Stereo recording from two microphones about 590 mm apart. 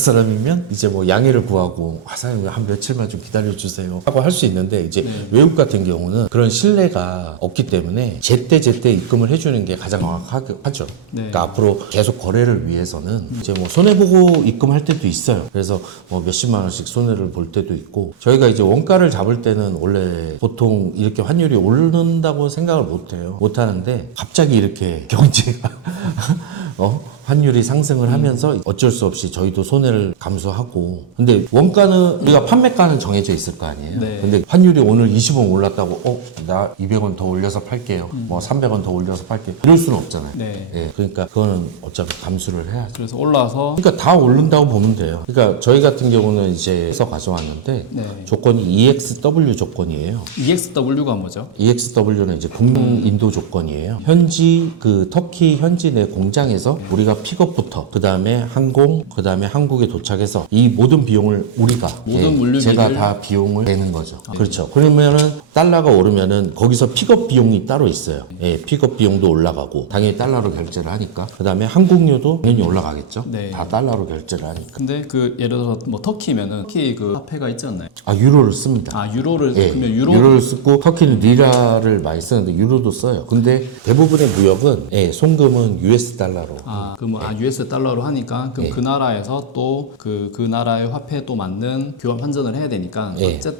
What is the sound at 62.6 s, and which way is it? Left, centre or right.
Speech, right.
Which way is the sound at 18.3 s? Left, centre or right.
Right.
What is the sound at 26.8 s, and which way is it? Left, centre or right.
A man's voice, right.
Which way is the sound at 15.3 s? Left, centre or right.
Right.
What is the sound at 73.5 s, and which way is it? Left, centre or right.
A man's voice, right.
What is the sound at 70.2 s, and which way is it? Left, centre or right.
A man's voice, right.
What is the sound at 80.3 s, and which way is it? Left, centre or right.
A man's voice, right.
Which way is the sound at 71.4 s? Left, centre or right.
Right.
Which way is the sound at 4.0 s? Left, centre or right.
Right.